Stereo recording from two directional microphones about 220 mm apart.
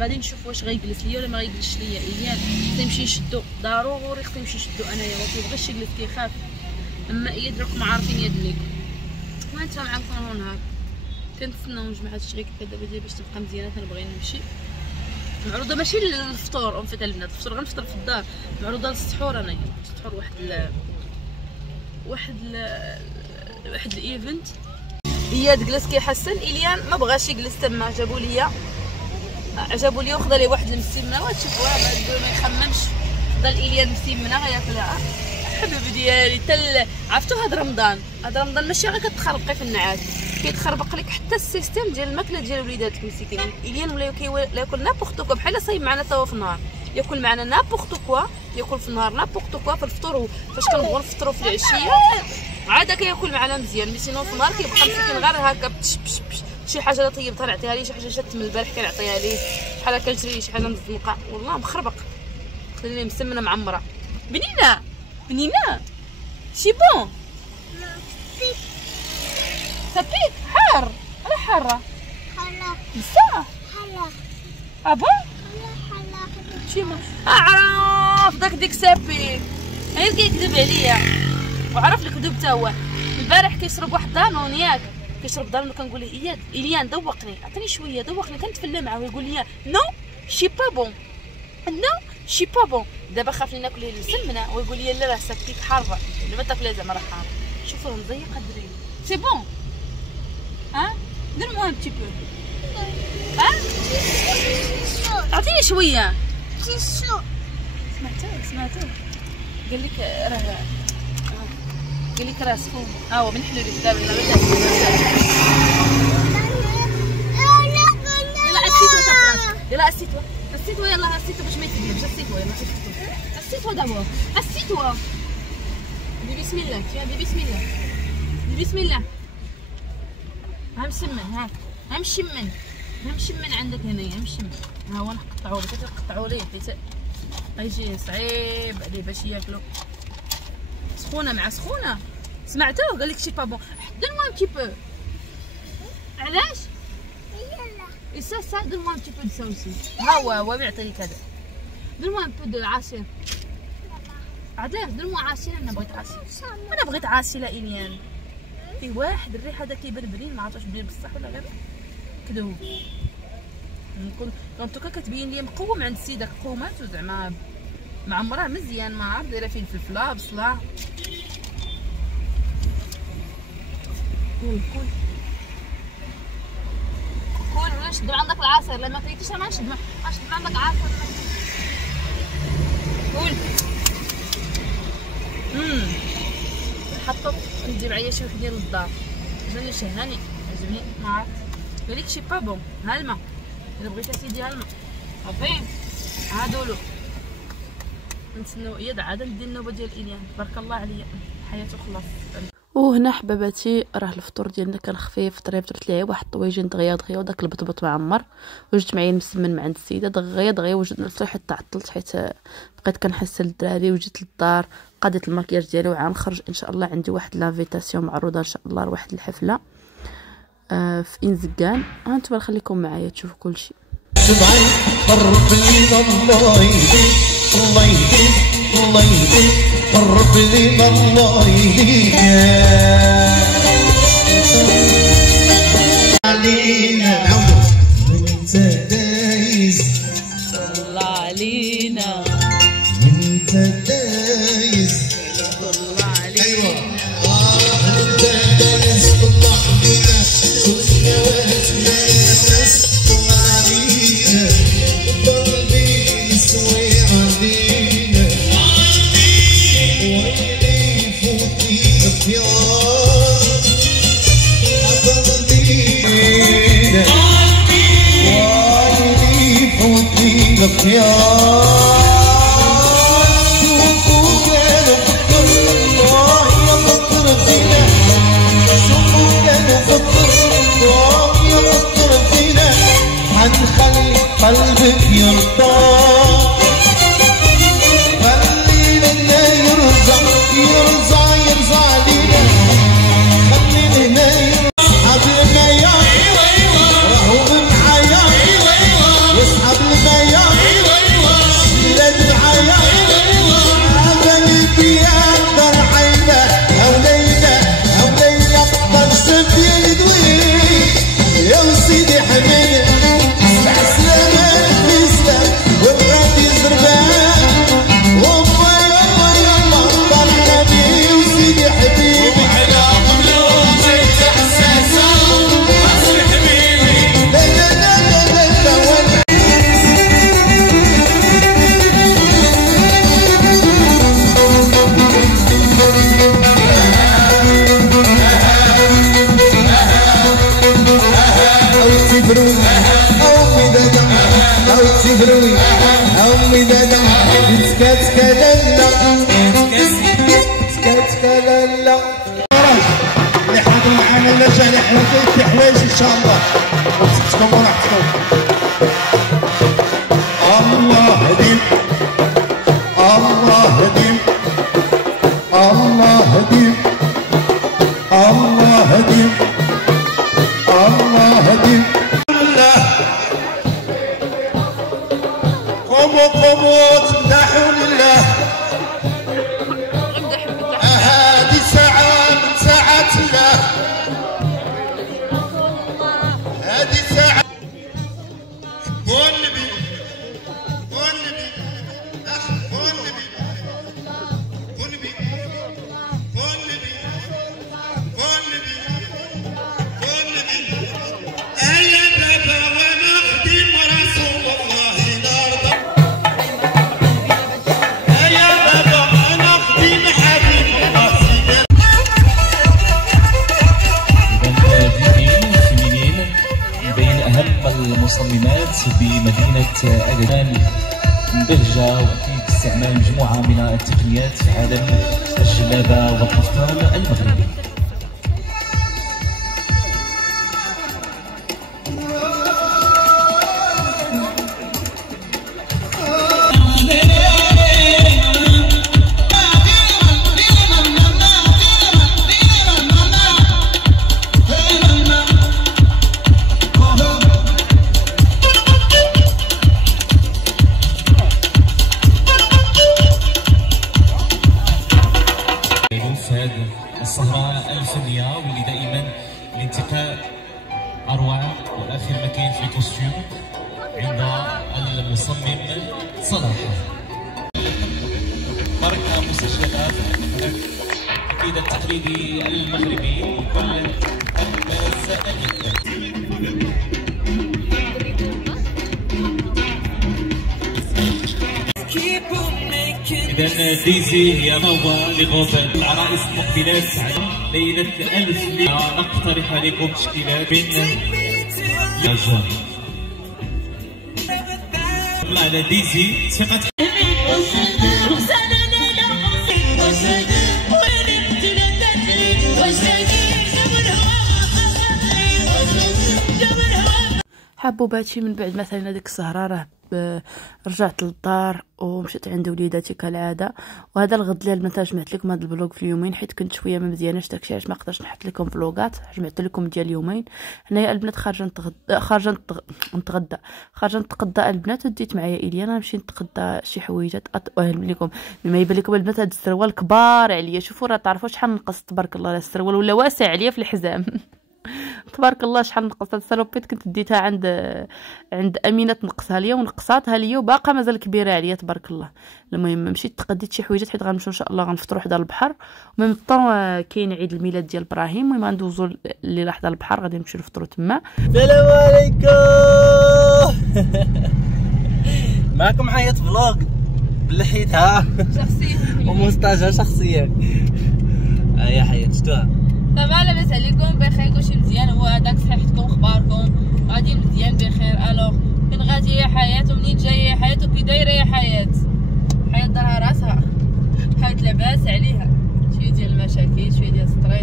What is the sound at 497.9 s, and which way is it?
Music, 30° left (ahead or behind).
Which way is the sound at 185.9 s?
45° left (ahead or behind).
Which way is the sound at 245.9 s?
35° left (ahead or behind).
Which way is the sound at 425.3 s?
25° left (ahead or behind).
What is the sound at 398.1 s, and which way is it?
Music, 45° left (ahead or behind).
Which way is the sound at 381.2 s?
50° left (ahead or behind).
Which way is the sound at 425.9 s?
20° left (ahead or behind).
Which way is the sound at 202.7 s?
25° right (ahead or behind).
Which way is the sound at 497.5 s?
50° left (ahead or behind).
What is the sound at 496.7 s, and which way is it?
Music, 50° left (ahead or behind).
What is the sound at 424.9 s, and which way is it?
Music, 40° left (ahead or behind).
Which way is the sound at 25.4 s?
5° right (ahead or behind).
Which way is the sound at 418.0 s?
25° left (ahead or behind).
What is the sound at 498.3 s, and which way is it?
Music, 50° left (ahead or behind).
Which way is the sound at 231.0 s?
25° left (ahead or behind).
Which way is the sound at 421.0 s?
25° left (ahead or behind).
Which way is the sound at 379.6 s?
30° left (ahead or behind).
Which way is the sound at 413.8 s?
45° left (ahead or behind).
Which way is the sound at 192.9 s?
5° right (ahead or behind).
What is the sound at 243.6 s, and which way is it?
Music, 40° left (ahead or behind).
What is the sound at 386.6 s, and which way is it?
Music, 45° left (ahead or behind).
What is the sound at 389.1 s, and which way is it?
Music, 45° left (ahead or behind).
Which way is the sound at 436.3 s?
25° left (ahead or behind).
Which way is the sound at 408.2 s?
30° left (ahead or behind).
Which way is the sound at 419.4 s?
45° left (ahead or behind).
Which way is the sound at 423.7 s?
45° left (ahead or behind).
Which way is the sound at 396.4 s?
45° left (ahead or behind).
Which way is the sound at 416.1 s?
25° left (ahead or behind).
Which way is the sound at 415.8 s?
45° left (ahead or behind).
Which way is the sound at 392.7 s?
45° left (ahead or behind).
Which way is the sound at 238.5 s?
40° left (ahead or behind).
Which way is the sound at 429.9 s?
20° left (ahead or behind).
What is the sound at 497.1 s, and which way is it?
Music, 25° left (ahead or behind).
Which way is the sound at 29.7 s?
5° right (ahead or behind).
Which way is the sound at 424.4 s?
25° left (ahead or behind).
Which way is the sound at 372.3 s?
50° left (ahead or behind).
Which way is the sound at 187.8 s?
10° right (ahead or behind).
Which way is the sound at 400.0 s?
45° left (ahead or behind).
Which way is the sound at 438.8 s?
25° left (ahead or behind).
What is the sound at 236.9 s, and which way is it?
Music, 40° left (ahead or behind).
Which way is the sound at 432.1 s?
25° left (ahead or behind).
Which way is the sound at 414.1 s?
25° left (ahead or behind).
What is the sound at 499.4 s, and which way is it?
Music, 30° left (ahead or behind).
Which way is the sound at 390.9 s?
45° left (ahead or behind).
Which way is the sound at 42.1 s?
5° right (ahead or behind).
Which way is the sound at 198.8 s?
5° right (ahead or behind).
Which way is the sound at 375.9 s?
50° left (ahead or behind).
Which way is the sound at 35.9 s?
5° right (ahead or behind).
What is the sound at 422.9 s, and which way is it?
Speech, 20° left (ahead or behind).